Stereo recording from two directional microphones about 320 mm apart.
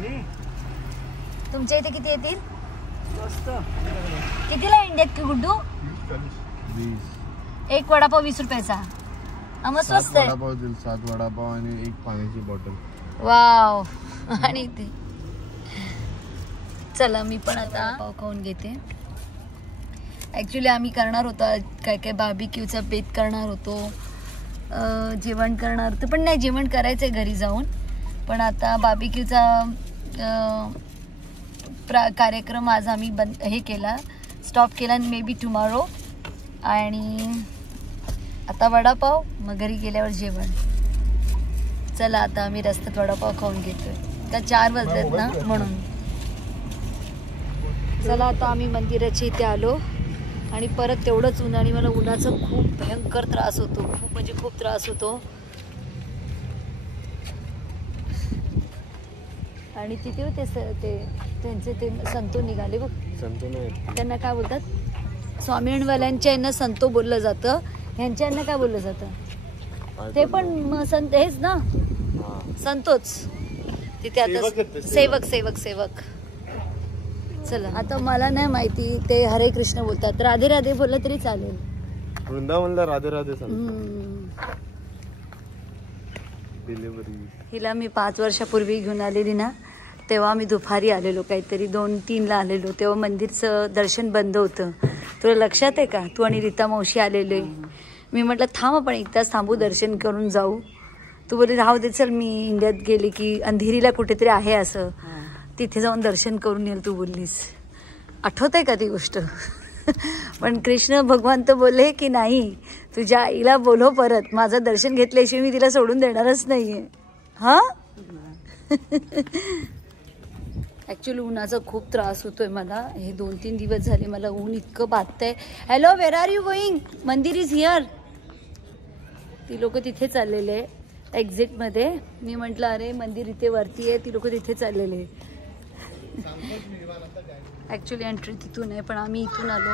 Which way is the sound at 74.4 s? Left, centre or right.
Left.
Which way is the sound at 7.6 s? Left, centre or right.
Centre.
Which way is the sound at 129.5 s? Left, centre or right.
Centre.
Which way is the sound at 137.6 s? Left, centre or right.
Centre.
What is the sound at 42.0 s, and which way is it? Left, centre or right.
Speech, centre.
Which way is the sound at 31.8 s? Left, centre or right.
Centre.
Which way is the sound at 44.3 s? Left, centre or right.
Centre.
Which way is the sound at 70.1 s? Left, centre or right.
Centre.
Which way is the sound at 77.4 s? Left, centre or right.
Centre.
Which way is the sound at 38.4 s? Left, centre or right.
Centre.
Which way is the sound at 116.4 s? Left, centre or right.
Centre.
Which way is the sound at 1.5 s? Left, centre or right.
Centre.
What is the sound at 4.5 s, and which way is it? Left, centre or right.
A woman's voice, centre.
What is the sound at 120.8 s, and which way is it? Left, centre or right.
A woman's voice, centre.